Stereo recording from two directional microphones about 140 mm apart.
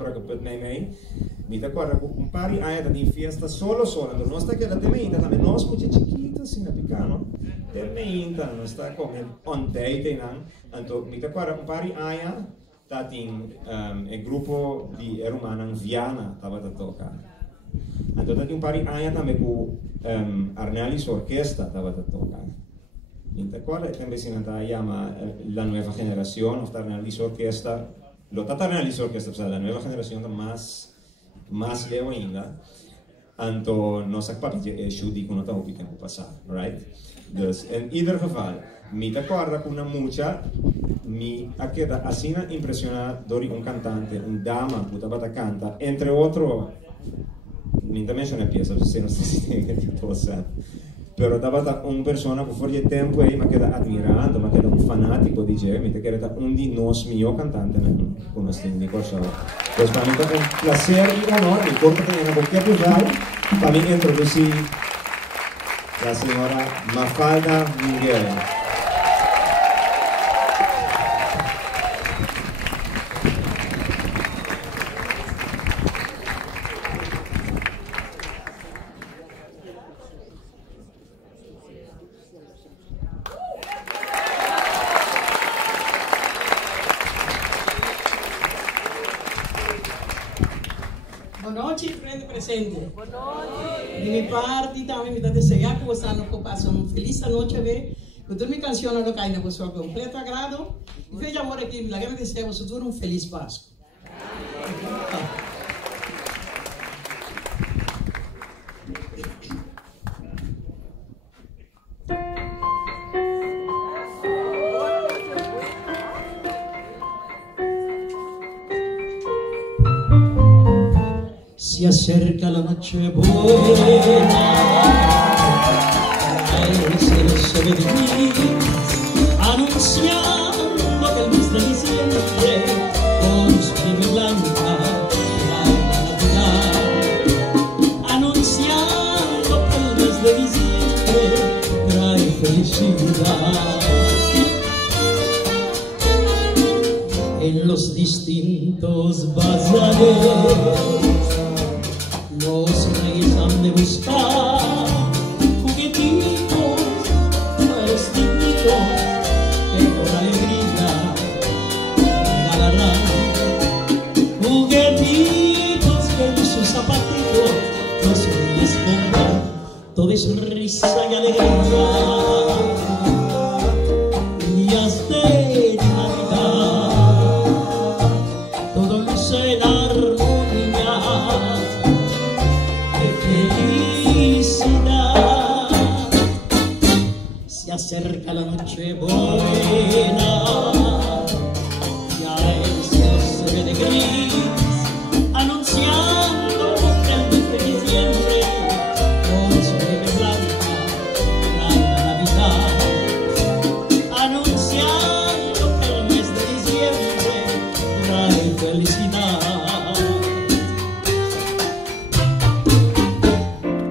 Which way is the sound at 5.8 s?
50° left (ahead or behind).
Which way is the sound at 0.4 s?
50° left (ahead or behind).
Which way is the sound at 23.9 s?
50° left (ahead or behind).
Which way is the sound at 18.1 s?
50° left (ahead or behind).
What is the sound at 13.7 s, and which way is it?
A man's voice, 50° left (ahead or behind).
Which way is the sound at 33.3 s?
50° left (ahead or behind).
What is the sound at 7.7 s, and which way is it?
A man's voice, 50° left (ahead or behind).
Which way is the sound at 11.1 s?
50° left (ahead or behind).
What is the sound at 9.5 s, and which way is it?
A man's voice, 50° left (ahead or behind).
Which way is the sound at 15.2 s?
50° left (ahead or behind).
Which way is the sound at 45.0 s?
50° left (ahead or behind).